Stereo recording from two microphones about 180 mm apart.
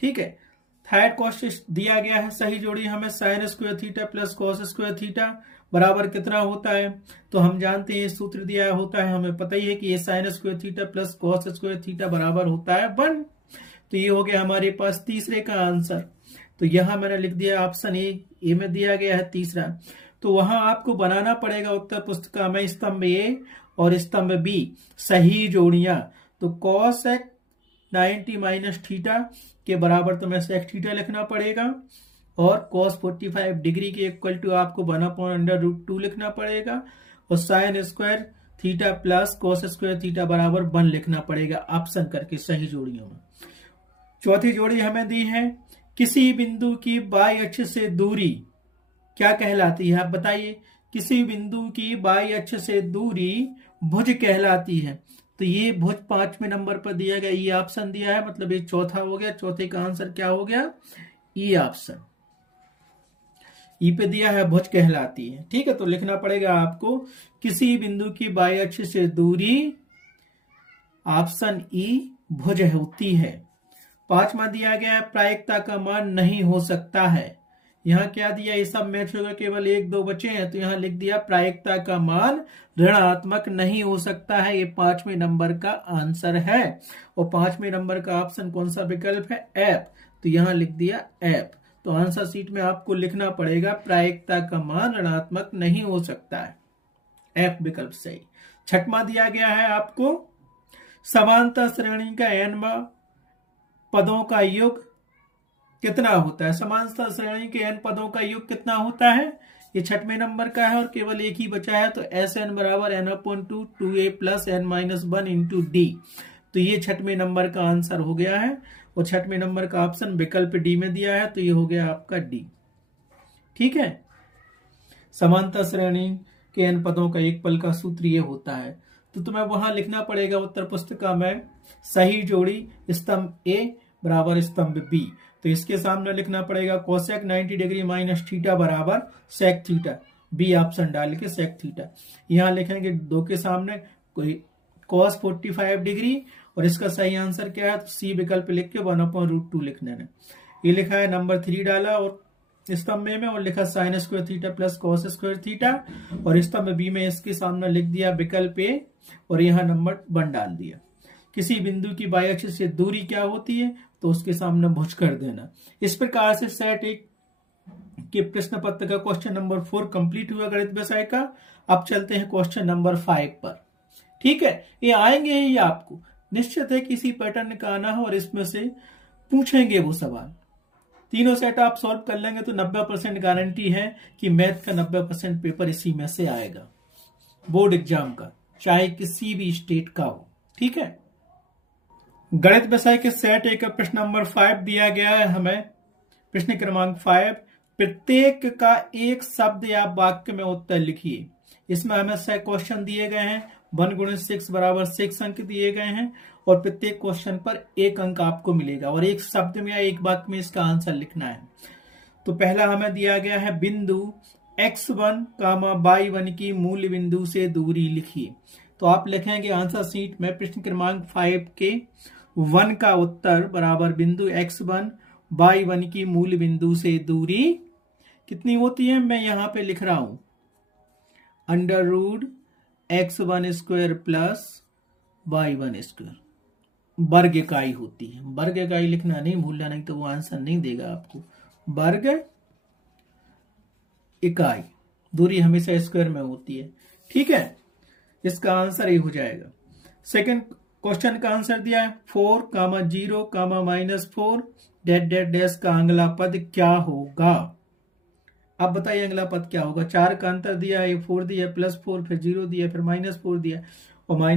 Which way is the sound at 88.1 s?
50° right (ahead or behind).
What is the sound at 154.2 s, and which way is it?
Speech, 40° right (ahead or behind).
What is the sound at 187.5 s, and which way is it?
Speech, 35° right (ahead or behind).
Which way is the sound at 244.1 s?
45° right (ahead or behind).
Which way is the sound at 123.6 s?
50° right (ahead or behind).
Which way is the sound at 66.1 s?
40° right (ahead or behind).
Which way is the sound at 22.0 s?
45° right (ahead or behind).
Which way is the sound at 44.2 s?
50° right (ahead or behind).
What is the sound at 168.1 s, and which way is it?
Speech, 35° right (ahead or behind).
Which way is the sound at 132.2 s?
40° right (ahead or behind).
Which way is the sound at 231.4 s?
45° right (ahead or behind).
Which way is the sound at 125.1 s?
40° right (ahead or behind).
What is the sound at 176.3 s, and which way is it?
Speech, 40° right (ahead or behind).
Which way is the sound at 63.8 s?
45° right (ahead or behind).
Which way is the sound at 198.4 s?
45° right (ahead or behind).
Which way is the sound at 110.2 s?
45° right (ahead or behind).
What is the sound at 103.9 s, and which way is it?
Speech, 45° right (ahead or behind).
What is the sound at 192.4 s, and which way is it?
Speech, 45° right (ahead or behind).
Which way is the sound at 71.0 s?
45° right (ahead or behind).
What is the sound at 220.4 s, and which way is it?
Speech, 30° right (ahead or behind).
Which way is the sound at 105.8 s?
45° right (ahead or behind).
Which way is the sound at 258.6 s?
45° right (ahead or behind).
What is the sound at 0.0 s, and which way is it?
Speech, 45° right (ahead or behind).